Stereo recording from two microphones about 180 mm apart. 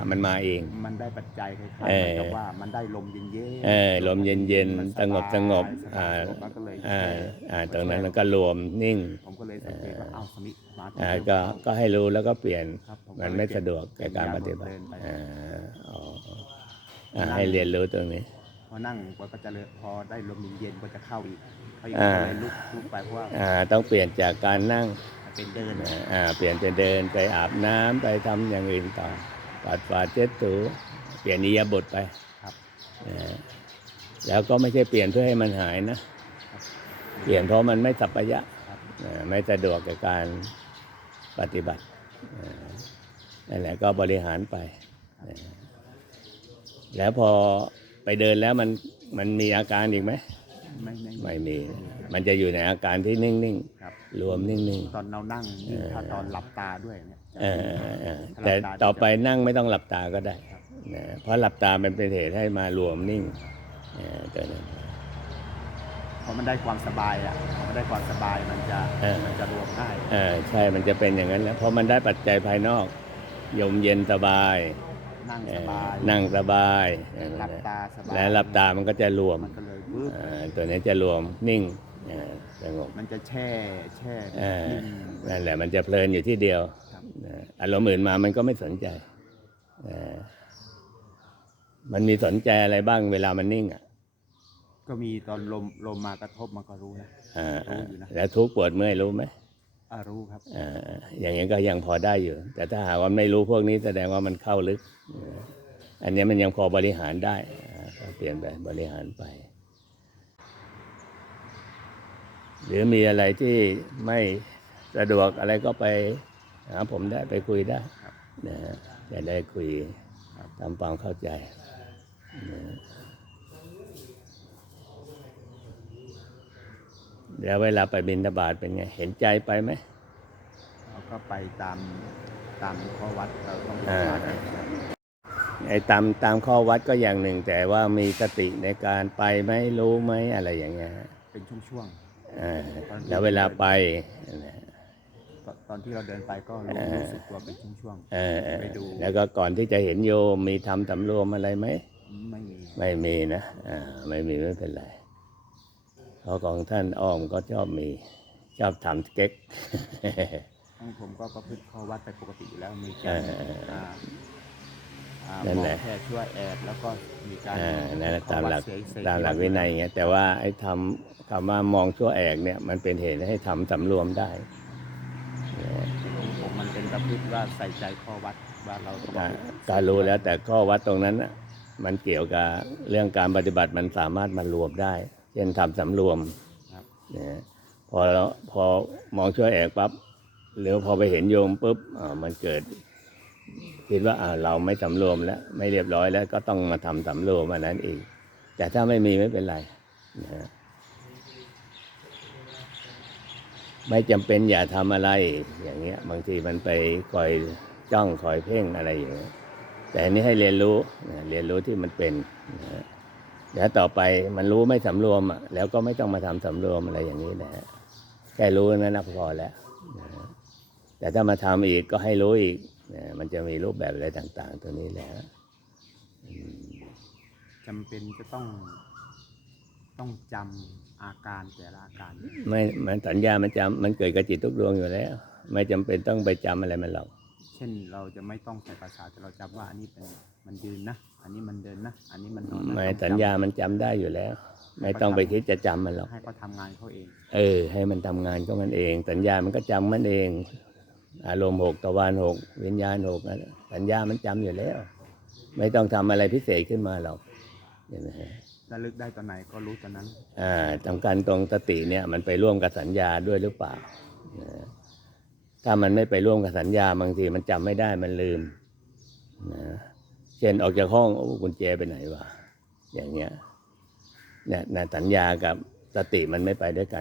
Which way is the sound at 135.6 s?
10° right (ahead or behind).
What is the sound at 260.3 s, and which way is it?
Speech, 25° right (ahead or behind).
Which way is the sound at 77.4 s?
20° left (ahead or behind).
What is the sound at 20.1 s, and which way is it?
Speech, 15° left (ahead or behind).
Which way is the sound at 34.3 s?
40° right (ahead or behind).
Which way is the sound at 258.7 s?
15° left (ahead or behind).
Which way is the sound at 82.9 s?
15° left (ahead or behind).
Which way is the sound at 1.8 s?
30° right (ahead or behind).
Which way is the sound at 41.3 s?
35° right (ahead or behind).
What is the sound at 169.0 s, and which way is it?
Speech, 25° right (ahead or behind).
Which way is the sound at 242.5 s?
30° right (ahead or behind).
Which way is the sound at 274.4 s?
25° right (ahead or behind).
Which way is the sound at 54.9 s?
10° left (ahead or behind).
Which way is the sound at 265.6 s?
25° right (ahead or behind).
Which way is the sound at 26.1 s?
30° right (ahead or behind).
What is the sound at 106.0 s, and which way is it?
Speech, 30° right (ahead or behind).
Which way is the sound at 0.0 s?
35° right (ahead or behind).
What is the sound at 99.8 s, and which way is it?
Speech, 10° left (ahead or behind).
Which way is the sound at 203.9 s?
25° right (ahead or behind).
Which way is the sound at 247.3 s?
30° right (ahead or behind).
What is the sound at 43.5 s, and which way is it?
Speech, 30° right (ahead or behind).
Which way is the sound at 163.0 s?
25° right (ahead or behind).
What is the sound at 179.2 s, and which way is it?
Speech, 25° right (ahead or behind).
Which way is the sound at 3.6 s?
30° right (ahead or behind).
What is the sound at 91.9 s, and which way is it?
Speech, 30° right (ahead or behind).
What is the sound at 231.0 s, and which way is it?
Bird, 10° left (ahead or behind).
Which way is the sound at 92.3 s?
30° right (ahead or behind).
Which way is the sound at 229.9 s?
15° left (ahead or behind).